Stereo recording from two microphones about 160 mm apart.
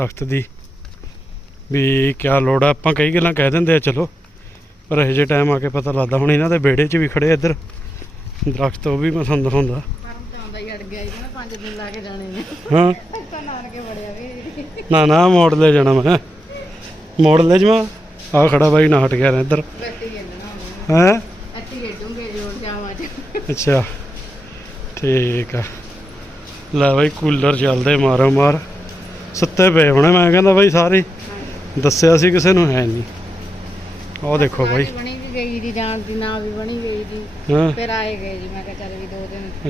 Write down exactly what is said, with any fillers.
ਦਰਖਤ ਦੀ ਵੀ ਕਿਆ ਲੋੜ ਆ। ਆਪਾਂ ਕਈ ਗੱਲਾਂ ਕਹਿ ਦਿੰਦੇ ਆ ਚਲੋ, ਪਰ ਇਹੋ ਜਿਹੇ ਟਾਈਮ ਆ ਕੇ ਪਤਾ ਲੱਗਦਾ। ਹੁਣ ਇਹਨਾਂ ਦੇ ਵਿਹੜੇ 'ਚ ਵੀ ਖੜੇ ਇੱਧਰ ਦਰਖਤ, ਉਹ ਵੀ ਪਸੰਦ ਹੁੰਦਾ। ਹਾਂ ਨਾ ਨਾ ਮੋੜ ਲੈ ਜਾਣਾ ਮੈਂ, ਮੋੜ ਲੈ ਜਾਵਾਂ। ਆਹ ਖੜਾ ਬਾਈ ਨਾ ਹਟ ਗਿਆ ਇੱਧਰ ਹੈਂ। ਅੱਛਾ ਠੀਕ ਆ। ਲੈ ਬਾਈ ਕੂਲਰ ਚੱਲਦੇ ਮਾਰੋ ਮਾਰ, ਸੁੱਤੇ ਪਏ ਹੋਣੇ। ਮੈਂ ਕਹਿੰਦਾ ਬਾਈ ਸਾਰੇ ਦੱਸਿਆ ਸੀ, ਕਿਸੇ ਨੂੰ ਹੈ ਨਹੀਂ। ਉਹ ਦੇਖੋ ਬਾਈ ਬਣੀ ਵੀ ਗਈ ਦੀ ਜਾਣ ਦੀ ਨਾ ਵੀ ਬਣੀ ਗਈ ਦੀ, ਫਿਰ ਆਏ ਗਏ ਜੀ। ਮੈਂ ਕਿਹਾ ਚੱਲ ਵੀ ਦੋ ਦਿਨ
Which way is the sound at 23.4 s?
15° left (ahead or behind).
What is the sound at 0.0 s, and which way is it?
A man's voice, 15° left (ahead or behind).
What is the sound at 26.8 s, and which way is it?
Speech, 5° left (ahead or behind).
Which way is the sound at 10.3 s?
90° left.